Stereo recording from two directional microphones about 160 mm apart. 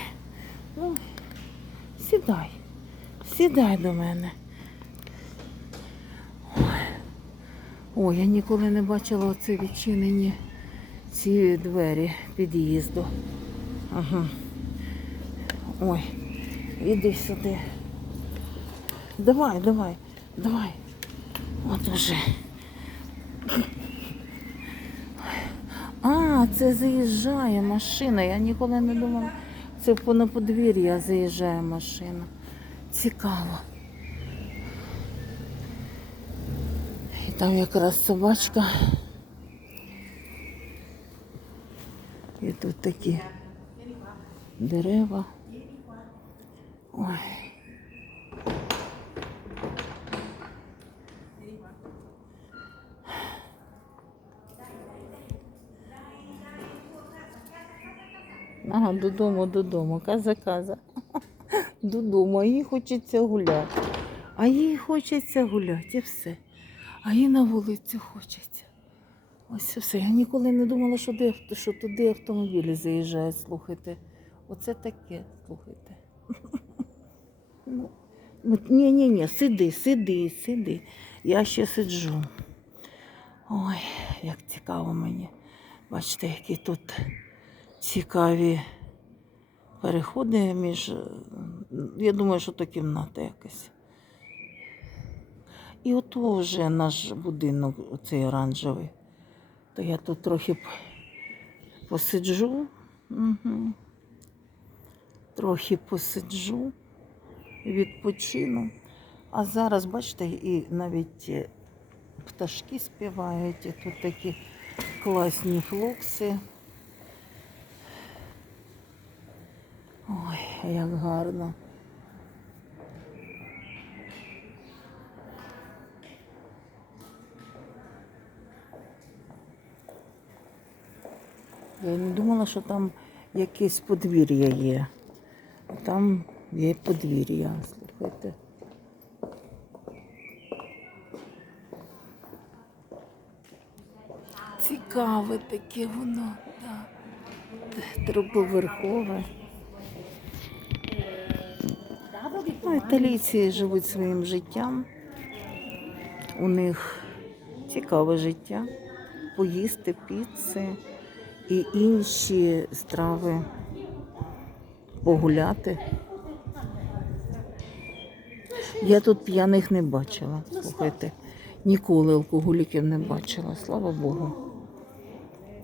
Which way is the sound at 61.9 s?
25° right (ahead or behind).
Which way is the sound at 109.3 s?
5° right (ahead or behind).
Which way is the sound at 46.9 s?
20° right (ahead or behind).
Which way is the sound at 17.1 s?
10° left (ahead or behind).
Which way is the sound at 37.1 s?
20° right (ahead or behind).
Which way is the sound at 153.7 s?
20° right (ahead or behind).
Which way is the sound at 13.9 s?
Centre (ahead or behind).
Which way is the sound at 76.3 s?
15° right (ahead or behind).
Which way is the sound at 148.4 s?
15° right (ahead or behind).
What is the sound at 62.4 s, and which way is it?
Speech, 10° right (ahead or behind).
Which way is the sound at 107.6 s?
10° right (ahead or behind).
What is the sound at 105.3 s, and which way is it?
Speech, 5° right (ahead or behind).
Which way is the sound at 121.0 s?
25° right (ahead or behind).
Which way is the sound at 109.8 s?
5° right (ahead or behind).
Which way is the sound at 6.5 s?
10° right (ahead or behind).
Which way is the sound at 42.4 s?
15° left (ahead or behind).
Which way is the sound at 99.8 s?
15° right (ahead or behind).